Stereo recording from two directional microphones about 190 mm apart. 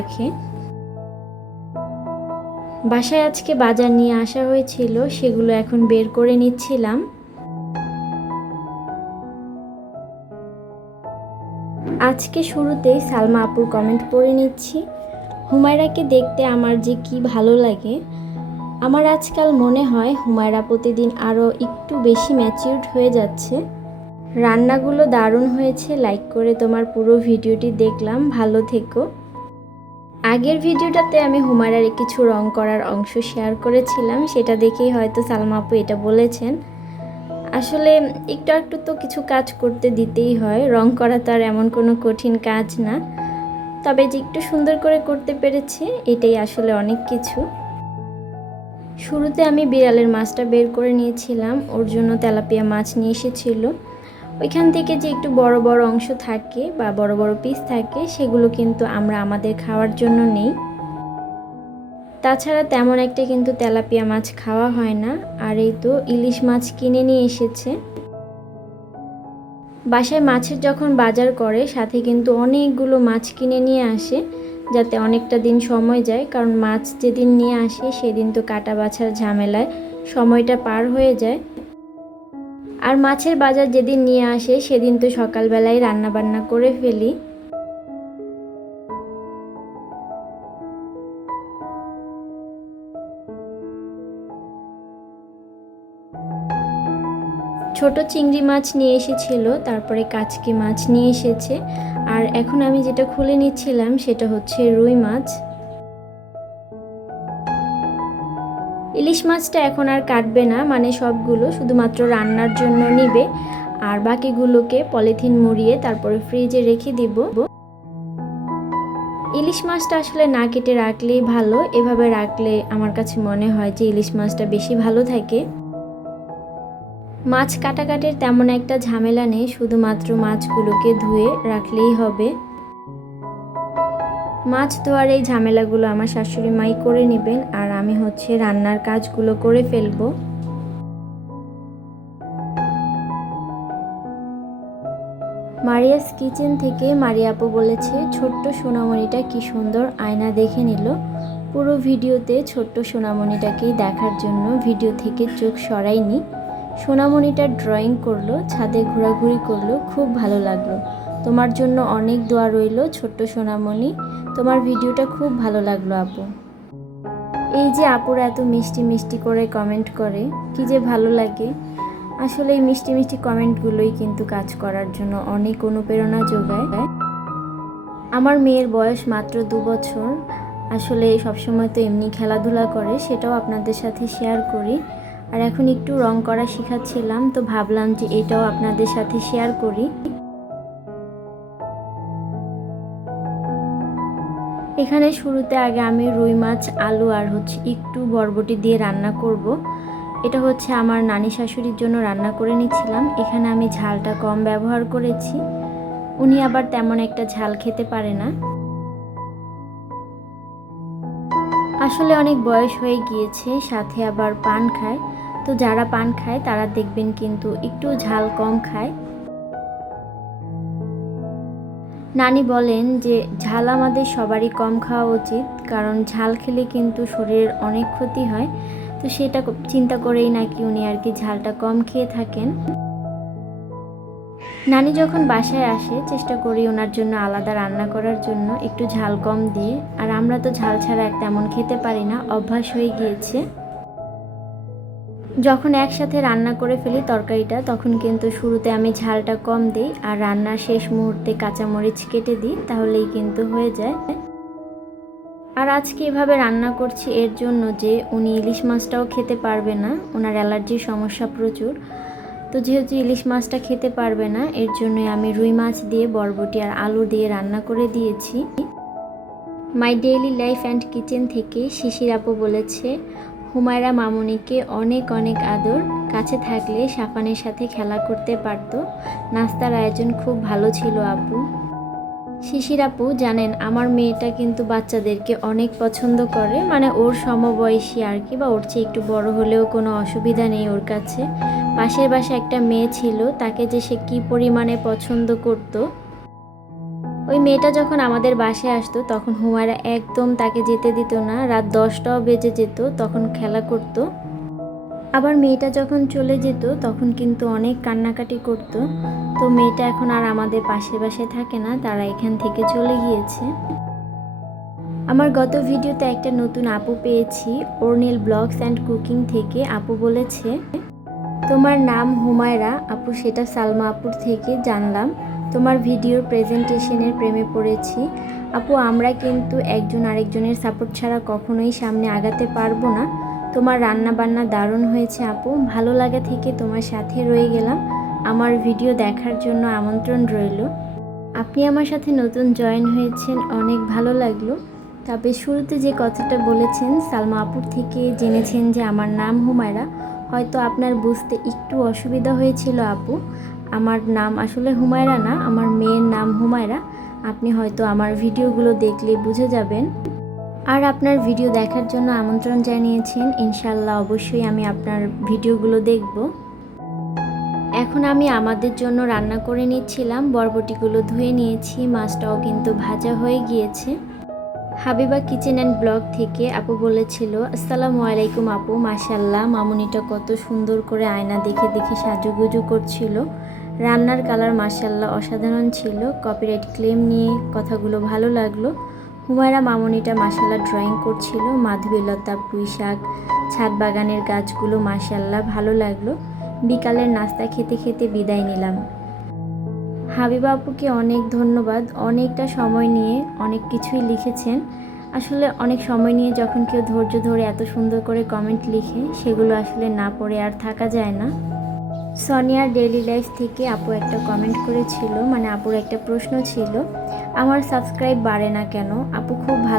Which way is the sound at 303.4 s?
5° right (ahead or behind).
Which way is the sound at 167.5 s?
15° right (ahead or behind).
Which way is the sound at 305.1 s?
10° right (ahead or behind).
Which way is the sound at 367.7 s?
5° right (ahead or behind).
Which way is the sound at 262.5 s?
10° right (ahead or behind).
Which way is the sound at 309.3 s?
10° right (ahead or behind).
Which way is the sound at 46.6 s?
Centre (ahead or behind).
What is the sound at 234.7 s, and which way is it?
A woman's voice, 5° right (ahead or behind).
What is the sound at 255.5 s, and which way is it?
A woman's voice, 10° right (ahead or behind).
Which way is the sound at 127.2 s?
Centre (ahead or behind).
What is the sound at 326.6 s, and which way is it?
Speech, 15° right (ahead or behind).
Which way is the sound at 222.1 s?
5° right (ahead or behind).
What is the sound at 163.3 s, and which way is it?
Speech, 20° right (ahead or behind).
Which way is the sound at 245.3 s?
10° right (ahead or behind).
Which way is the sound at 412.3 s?
10° right (ahead or behind).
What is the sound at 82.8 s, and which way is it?
Speech, 5° left (ahead or behind).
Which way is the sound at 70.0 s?
Centre (ahead or behind).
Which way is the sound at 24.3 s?
10° right (ahead or behind).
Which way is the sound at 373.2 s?
Centre (ahead or behind).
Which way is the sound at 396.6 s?
10° right (ahead or behind).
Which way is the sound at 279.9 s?
5° right (ahead or behind).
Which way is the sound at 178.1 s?
10° right (ahead or behind).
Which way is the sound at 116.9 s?
Centre (ahead or behind).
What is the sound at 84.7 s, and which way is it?
Speech, 5° left (ahead or behind).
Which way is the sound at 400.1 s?
10° right (ahead or behind).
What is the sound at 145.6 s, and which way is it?
A woman's voice, 10° right (ahead or behind).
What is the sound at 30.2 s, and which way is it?
Speech, centre (ahead or behind).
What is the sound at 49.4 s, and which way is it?
A woman's voice, centre (ahead or behind).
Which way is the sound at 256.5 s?
5° right (ahead or behind).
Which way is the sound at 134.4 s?
Centre (ahead or behind).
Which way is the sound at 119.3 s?
Centre (ahead or behind).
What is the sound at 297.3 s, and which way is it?
A woman's voice, 5° right (ahead or behind).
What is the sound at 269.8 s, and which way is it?
A woman's voice, 5° right (ahead or behind).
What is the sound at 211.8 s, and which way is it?
Speech, 5° right (ahead or behind).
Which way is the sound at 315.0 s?
10° right (ahead or behind).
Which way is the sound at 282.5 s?
5° right (ahead or behind).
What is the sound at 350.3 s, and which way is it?
A woman's voice, 15° right (ahead or behind).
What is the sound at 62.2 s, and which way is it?
A woman's voice, centre (ahead or behind).